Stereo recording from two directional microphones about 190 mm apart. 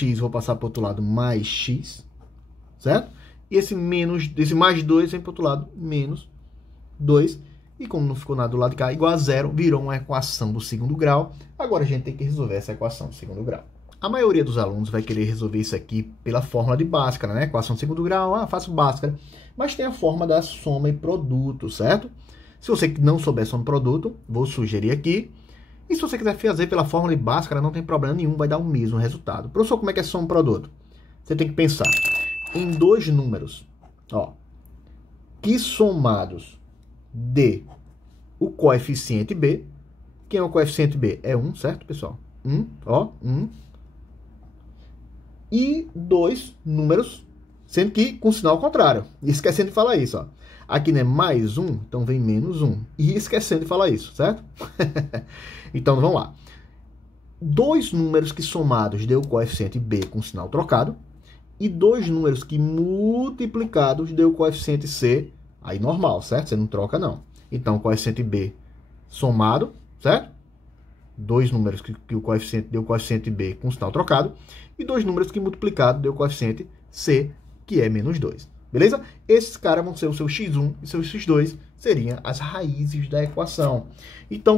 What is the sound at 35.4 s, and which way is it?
Speech, 20° right (ahead or behind).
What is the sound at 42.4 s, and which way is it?
Speech, 10° right (ahead or behind).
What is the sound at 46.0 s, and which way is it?
Speech, 30° right (ahead or behind).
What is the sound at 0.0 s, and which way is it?
Speech, 10° right (ahead or behind).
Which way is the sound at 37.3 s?
20° right (ahead or behind).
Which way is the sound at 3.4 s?
5° right (ahead or behind).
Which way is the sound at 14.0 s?
Centre (ahead or behind).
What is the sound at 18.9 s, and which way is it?
Speech, 30° right (ahead or behind).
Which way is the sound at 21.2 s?
30° right (ahead or behind).